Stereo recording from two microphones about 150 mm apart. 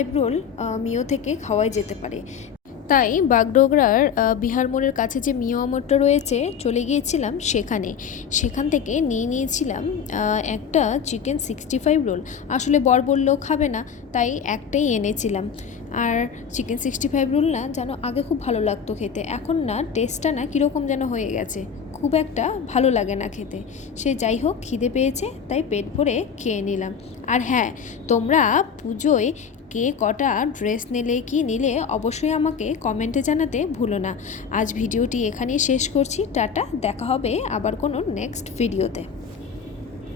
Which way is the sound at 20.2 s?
50° left (ahead or behind).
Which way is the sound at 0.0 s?
45° left (ahead or behind).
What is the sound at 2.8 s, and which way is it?
A woman's voice, 65° left (ahead or behind).